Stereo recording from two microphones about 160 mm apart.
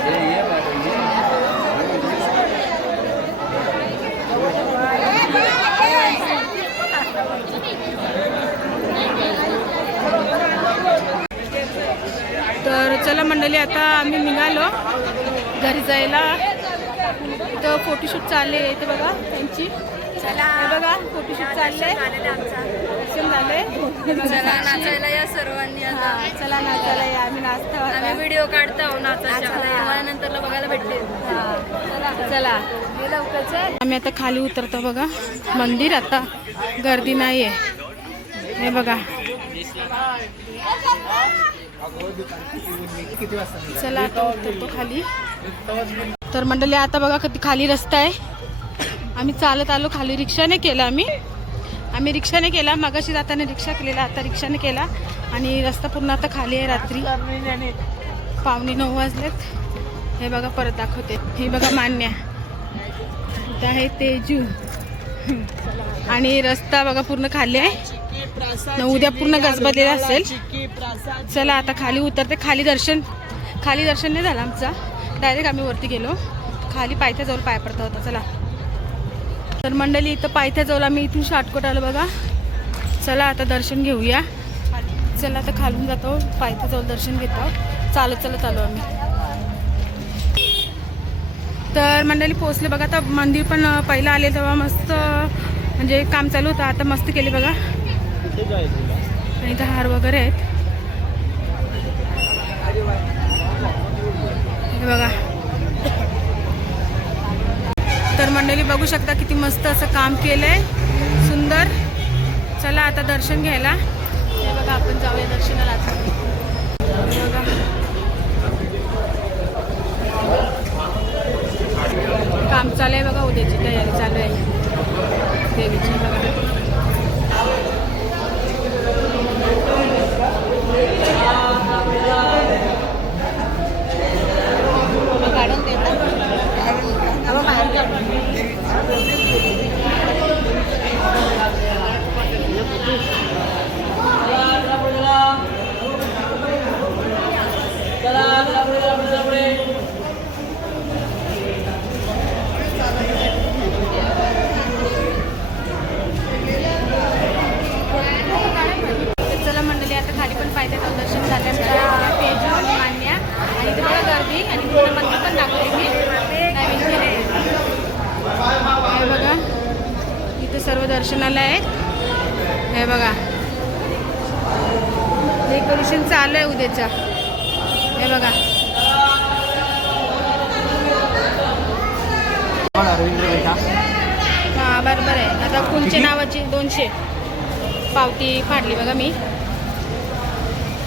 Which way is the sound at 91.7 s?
10° right (ahead or behind).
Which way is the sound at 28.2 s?
15° right (ahead or behind).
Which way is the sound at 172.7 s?
5° left (ahead or behind).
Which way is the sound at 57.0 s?
20° left (ahead or behind).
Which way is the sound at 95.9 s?
5° right (ahead or behind).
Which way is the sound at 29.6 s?
15° left (ahead or behind).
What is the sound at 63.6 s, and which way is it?
Speech, 55° left (ahead or behind).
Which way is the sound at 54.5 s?
55° left (ahead or behind).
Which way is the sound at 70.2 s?
50° right (ahead or behind).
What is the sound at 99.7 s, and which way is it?
Speech, centre (ahead or behind).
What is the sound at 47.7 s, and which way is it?
Speech, 10° right (ahead or behind).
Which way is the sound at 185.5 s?
Centre (ahead or behind).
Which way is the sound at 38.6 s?
15° right (ahead or behind).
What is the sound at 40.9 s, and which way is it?
Children playing, 75° right (ahead or behind).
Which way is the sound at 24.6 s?
25° right (ahead or behind).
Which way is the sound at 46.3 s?
15° right (ahead or behind).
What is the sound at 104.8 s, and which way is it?
Speech, 5° right (ahead or behind).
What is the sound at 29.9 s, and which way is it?
Speech, 15° right (ahead or behind).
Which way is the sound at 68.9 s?
5° right (ahead or behind).